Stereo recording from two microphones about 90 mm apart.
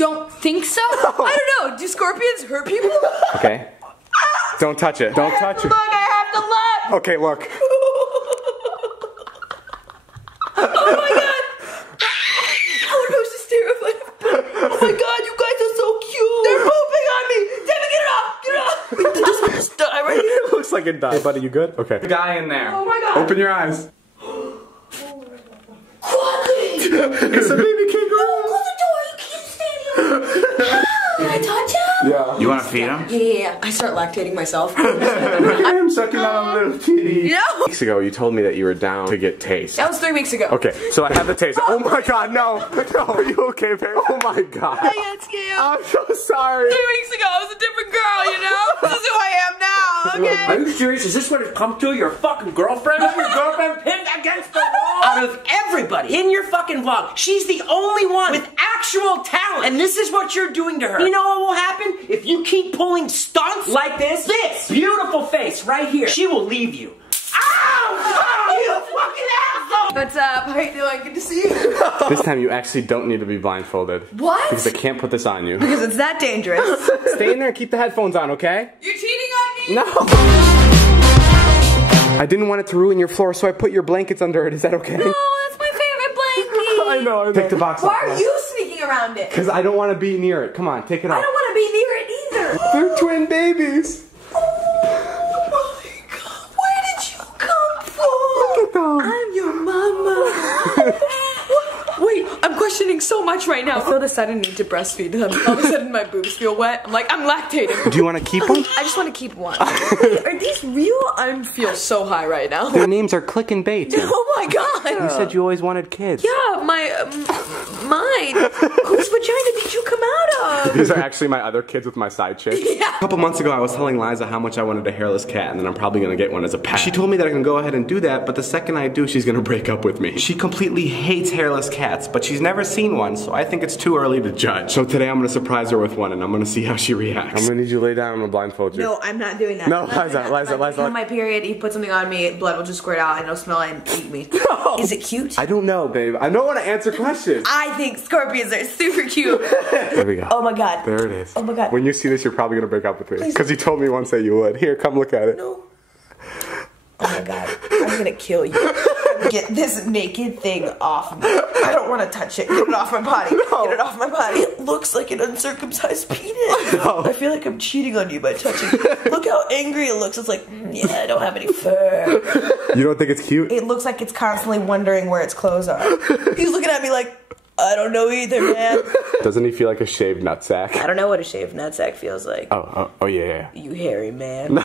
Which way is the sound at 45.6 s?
90° right.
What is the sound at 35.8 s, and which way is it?
Speech, 15° right (ahead or behind).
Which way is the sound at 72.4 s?
30° right (ahead or behind).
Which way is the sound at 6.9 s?
20° left (ahead or behind).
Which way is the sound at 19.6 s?
Centre (ahead or behind).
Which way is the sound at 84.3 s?
15° left (ahead or behind).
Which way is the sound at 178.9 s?
20° right (ahead or behind).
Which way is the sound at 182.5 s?
65° right (ahead or behind).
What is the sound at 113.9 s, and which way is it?
Speech, 25° right (ahead or behind).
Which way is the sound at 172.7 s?
30° left (ahead or behind).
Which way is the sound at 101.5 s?
5° right (ahead or behind).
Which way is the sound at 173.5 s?
5° left (ahead or behind).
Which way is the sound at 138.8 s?
Centre (ahead or behind).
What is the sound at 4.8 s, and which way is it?
A woman's voice, 5° left (ahead or behind).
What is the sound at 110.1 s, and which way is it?
Speech, 20° right (ahead or behind).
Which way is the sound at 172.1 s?
20° right (ahead or behind).